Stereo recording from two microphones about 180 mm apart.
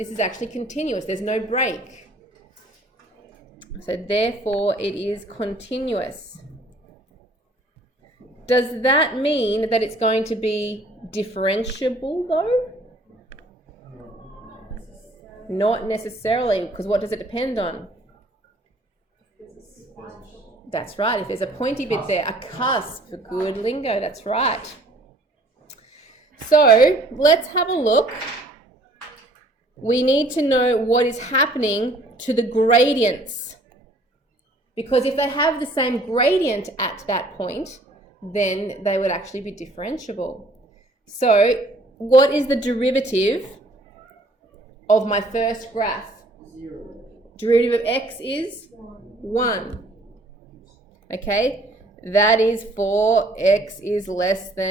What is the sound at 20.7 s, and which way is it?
A woman's voice, 30° left (ahead or behind).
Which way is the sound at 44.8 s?
40° left (ahead or behind).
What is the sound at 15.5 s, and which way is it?
A woman's voice, 30° left (ahead or behind).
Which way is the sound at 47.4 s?
30° left (ahead or behind).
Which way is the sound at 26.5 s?
50° left (ahead or behind).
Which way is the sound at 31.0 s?
40° left (ahead or behind).